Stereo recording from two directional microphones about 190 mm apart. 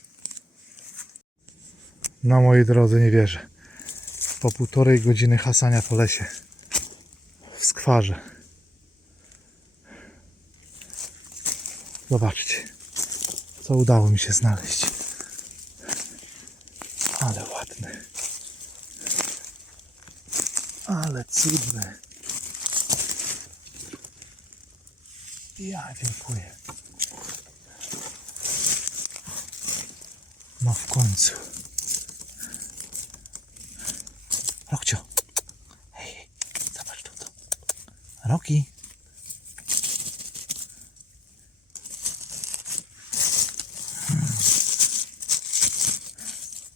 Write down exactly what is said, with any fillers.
No moi drodzy, nie wierzę. Po półtorej godziny hasania po lesie w skwarze. Zobaczcie, co udało mi się znaleźć. Ale ładne. Ale cudne. Ja dziękuję. No w końcu. Rokcio. Hej, zobacz tu. Roki.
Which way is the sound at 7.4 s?
20° left (ahead or behind).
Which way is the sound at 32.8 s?
45° right (ahead or behind).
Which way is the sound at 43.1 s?
15° left (ahead or behind).